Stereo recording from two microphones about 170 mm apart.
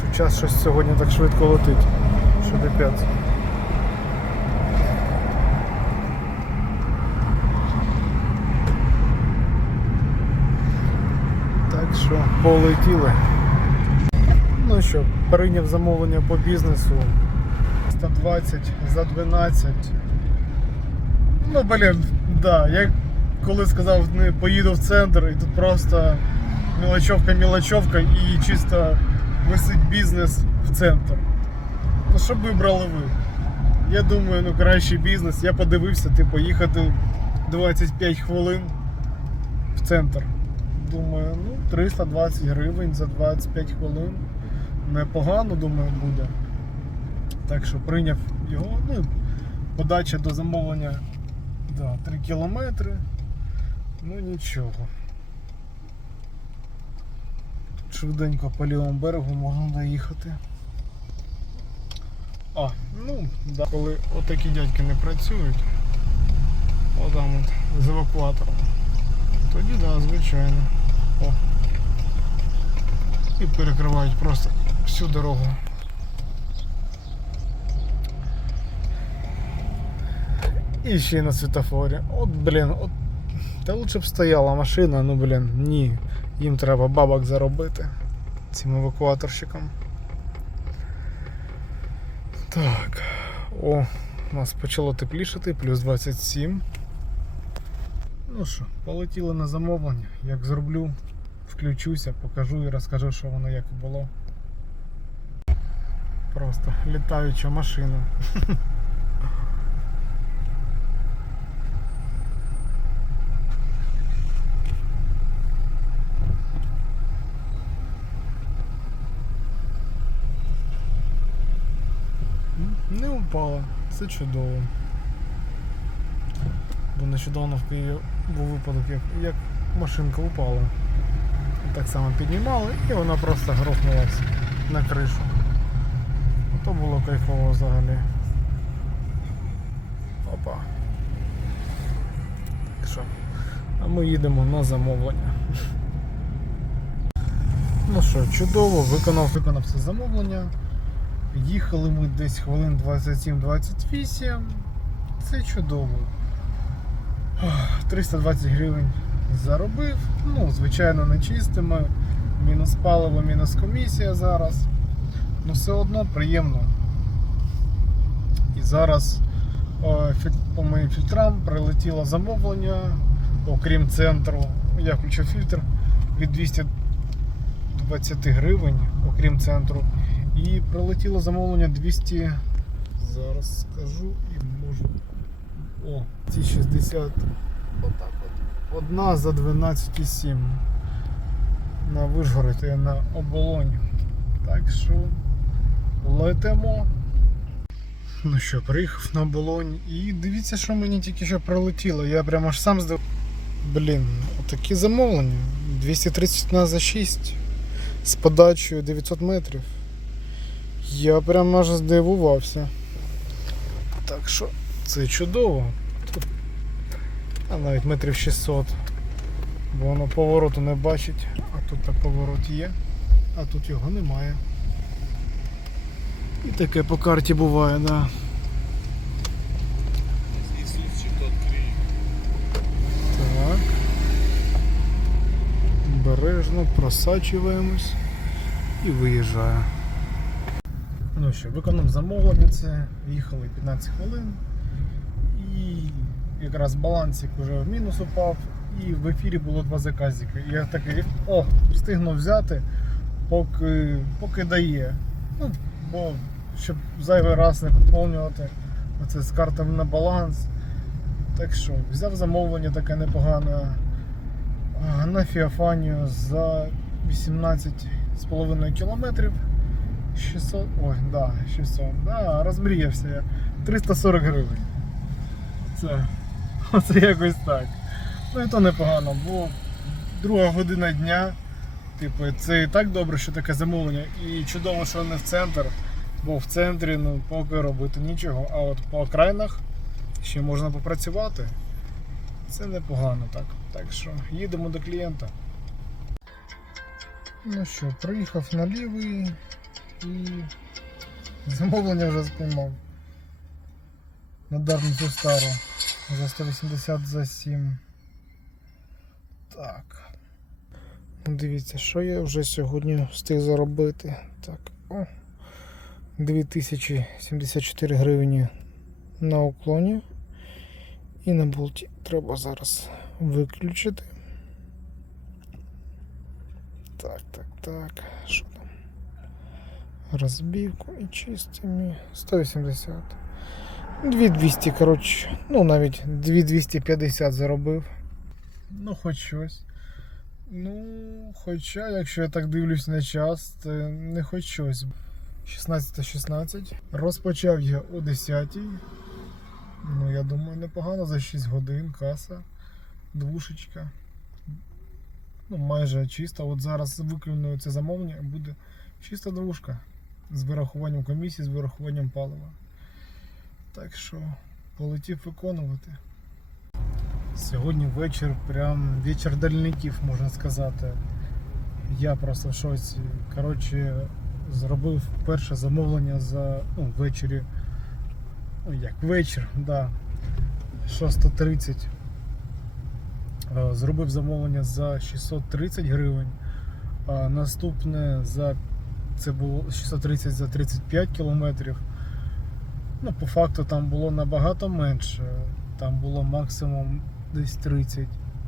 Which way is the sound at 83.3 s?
50° left (ahead or behind).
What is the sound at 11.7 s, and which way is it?
Speech, 20° left (ahead or behind).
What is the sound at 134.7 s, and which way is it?
Speech, 25° left (ahead or behind).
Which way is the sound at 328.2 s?
45° left (ahead or behind).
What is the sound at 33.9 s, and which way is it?
Speech, 5° left (ahead or behind).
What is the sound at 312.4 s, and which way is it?
Speech, 55° left (ahead or behind).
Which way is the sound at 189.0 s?
20° left (ahead or behind).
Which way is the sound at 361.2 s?
Centre (ahead or behind).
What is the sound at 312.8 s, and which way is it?
Speech, 40° left (ahead or behind).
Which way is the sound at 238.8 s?
20° left (ahead or behind).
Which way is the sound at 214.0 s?
20° left (ahead or behind).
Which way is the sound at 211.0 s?
25° left (ahead or behind).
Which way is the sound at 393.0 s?
15° left (ahead or behind).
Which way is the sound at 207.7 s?
20° left (ahead or behind).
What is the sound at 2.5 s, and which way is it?
Speech, 10° left (ahead or behind).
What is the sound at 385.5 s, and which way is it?
Speech, 5° left (ahead or behind).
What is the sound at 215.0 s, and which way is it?
Speech, 10° left (ahead or behind).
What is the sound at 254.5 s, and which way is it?
Speech, 15° left (ahead or behind).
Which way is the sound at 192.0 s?
20° left (ahead or behind).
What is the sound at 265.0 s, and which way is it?
Speech, 5° left (ahead or behind).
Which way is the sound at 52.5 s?
10° left (ahead or behind).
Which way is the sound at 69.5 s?
5° left (ahead or behind).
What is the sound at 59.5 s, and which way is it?
Speech, 25° left (ahead or behind).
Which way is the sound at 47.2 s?
Centre (ahead or behind).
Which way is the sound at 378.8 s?
5° left (ahead or behind).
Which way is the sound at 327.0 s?
40° left (ahead or behind).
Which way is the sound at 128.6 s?
15° left (ahead or behind).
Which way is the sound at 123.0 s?
45° left (ahead or behind).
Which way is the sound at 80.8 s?
25° left (ahead or behind).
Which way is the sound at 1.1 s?
40° left (ahead or behind).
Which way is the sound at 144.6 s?
35° left (ahead or behind).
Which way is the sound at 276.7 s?
5° right (ahead or behind).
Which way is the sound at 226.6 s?
35° left (ahead or behind).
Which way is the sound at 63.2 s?
15° left (ahead or behind).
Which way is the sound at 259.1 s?
10° left (ahead or behind).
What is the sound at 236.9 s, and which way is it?
Speech, 45° left (ahead or behind).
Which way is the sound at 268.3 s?
5° left (ahead or behind).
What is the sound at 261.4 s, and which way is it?
Speech, 5° left (ahead or behind).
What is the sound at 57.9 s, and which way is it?
Speech, 5° left (ahead or behind).